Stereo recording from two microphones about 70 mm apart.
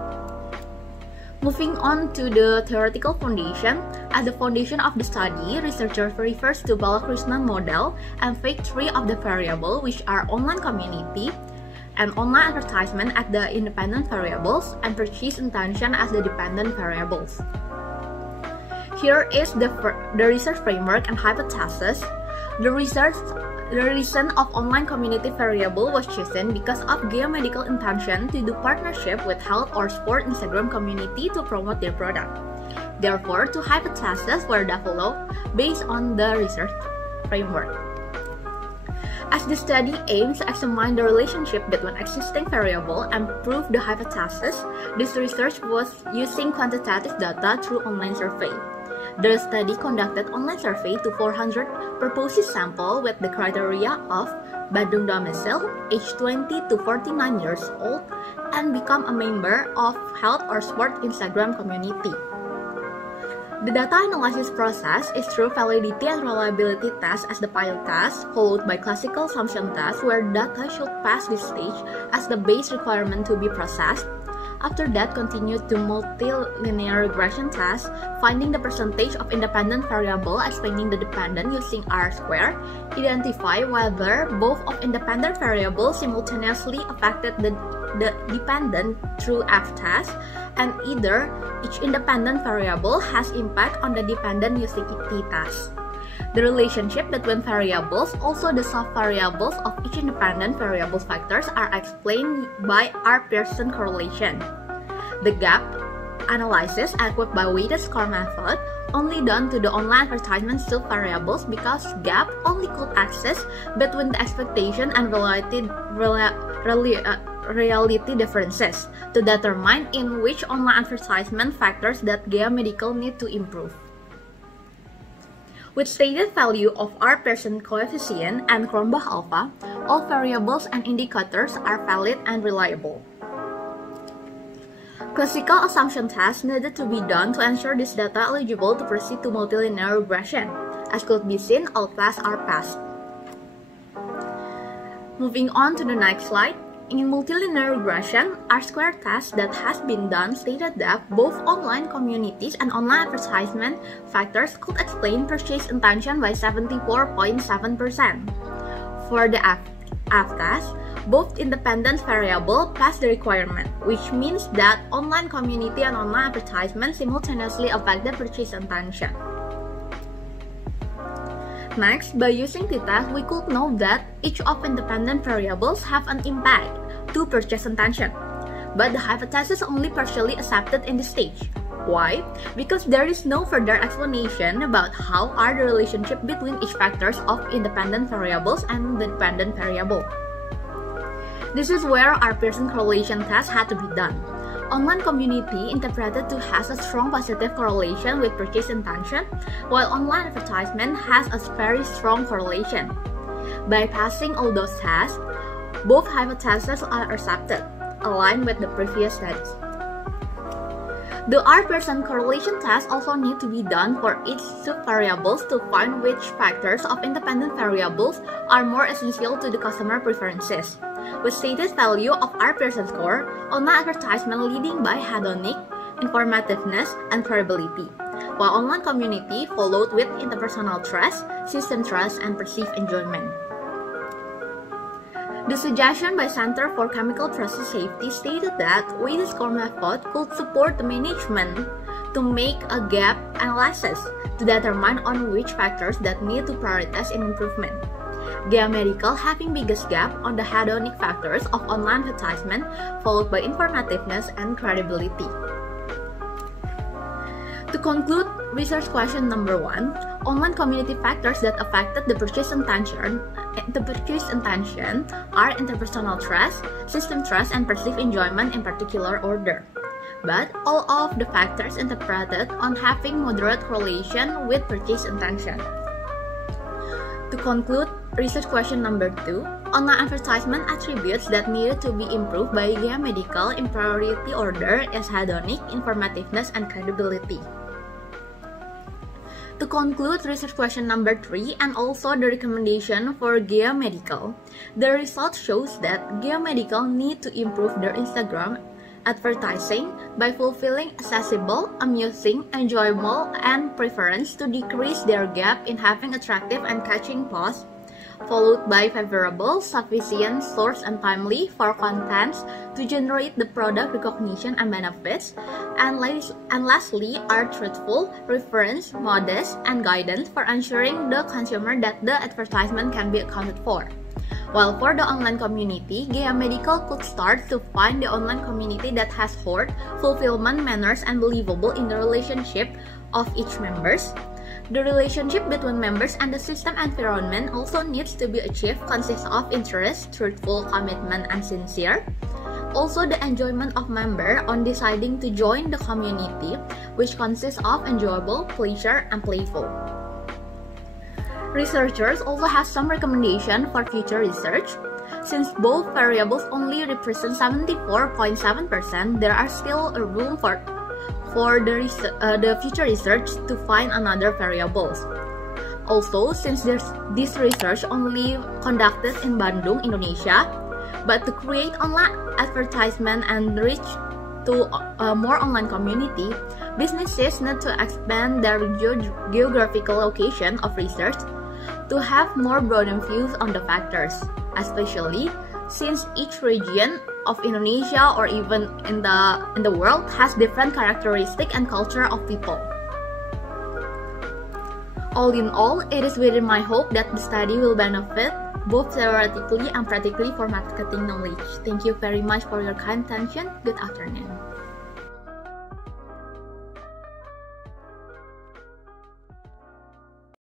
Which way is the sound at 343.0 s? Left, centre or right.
Left.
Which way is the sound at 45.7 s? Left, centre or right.
Left.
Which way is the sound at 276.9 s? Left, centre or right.
Left.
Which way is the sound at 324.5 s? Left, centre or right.
Left.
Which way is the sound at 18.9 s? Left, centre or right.
Left.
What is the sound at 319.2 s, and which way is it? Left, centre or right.
A woman's voice, left.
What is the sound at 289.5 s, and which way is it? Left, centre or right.
A woman's voice, left.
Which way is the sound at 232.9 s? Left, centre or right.
Left.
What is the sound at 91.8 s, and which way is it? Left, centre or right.
A woman's voice, left.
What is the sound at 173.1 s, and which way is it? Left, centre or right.
A woman's voice, left.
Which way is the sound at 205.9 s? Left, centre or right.
Left.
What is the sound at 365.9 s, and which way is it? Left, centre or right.
Speech, left.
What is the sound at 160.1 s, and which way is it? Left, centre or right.
A woman's voice, left.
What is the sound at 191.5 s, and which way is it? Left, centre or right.
A woman's voice, centre.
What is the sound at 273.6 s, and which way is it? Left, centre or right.
A woman's voice, left.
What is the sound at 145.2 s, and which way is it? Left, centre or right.
A woman's voice, left.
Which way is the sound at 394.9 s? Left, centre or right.
Left.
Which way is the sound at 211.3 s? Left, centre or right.
Left.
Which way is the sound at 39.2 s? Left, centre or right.
Left.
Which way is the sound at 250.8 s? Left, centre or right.
Left.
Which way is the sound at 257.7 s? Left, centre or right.
Centre.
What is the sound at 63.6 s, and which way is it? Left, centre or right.
Speech, left.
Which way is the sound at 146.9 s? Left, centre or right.
Left.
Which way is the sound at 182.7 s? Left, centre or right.
Centre.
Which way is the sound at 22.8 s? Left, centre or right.
Left.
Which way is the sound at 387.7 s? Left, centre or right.
Left.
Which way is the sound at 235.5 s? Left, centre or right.
Left.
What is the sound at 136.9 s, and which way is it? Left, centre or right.
A woman's voice, left.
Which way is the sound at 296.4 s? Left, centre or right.
Left.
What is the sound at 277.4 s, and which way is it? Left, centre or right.
A woman's voice, left.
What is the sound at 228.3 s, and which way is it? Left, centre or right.
A woman's voice, left.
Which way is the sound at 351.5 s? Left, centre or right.
Centre.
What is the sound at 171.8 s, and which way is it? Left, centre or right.
A woman's voice, left.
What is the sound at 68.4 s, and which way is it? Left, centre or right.
Speech, left.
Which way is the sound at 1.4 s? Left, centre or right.
Left.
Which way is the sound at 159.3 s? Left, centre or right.
Left.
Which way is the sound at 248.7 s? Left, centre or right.
Left.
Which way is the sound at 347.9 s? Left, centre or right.
Left.